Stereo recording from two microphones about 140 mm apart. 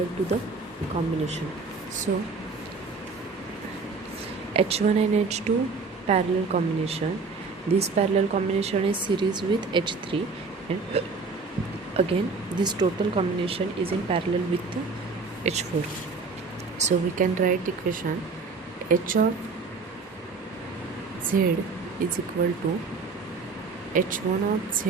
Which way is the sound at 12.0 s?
40° right (ahead or behind).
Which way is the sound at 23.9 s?
70° right (ahead or behind).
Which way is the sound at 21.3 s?
90° right.